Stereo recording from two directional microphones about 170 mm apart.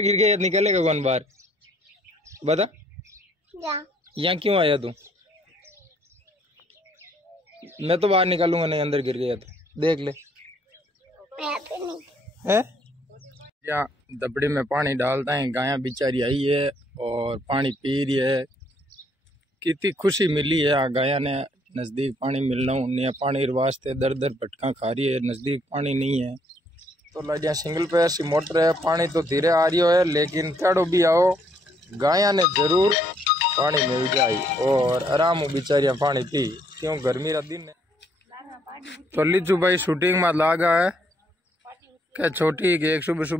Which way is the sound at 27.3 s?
20° right (ahead or behind).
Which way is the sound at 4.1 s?
30° right (ahead or behind).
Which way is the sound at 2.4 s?
40° right (ahead or behind).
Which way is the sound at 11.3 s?
5° right (ahead or behind).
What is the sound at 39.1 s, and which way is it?
A man's voice, 10° right (ahead or behind).